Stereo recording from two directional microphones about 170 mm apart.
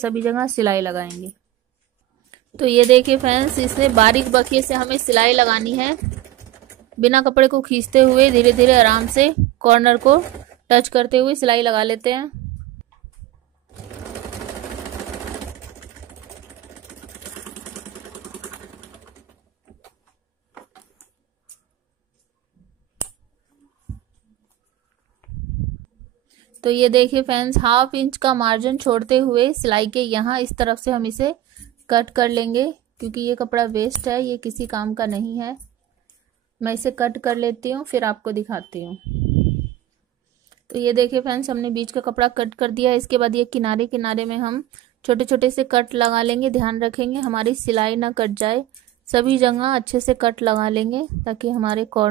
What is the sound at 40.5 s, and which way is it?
A woman's voice, 20° right (ahead or behind).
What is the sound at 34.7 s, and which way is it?
A woman's voice, 20° right (ahead or behind).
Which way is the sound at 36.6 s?
15° right (ahead or behind).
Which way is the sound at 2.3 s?
30° right (ahead or behind).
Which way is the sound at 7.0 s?
45° right (ahead or behind).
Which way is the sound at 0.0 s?
10° right (ahead or behind).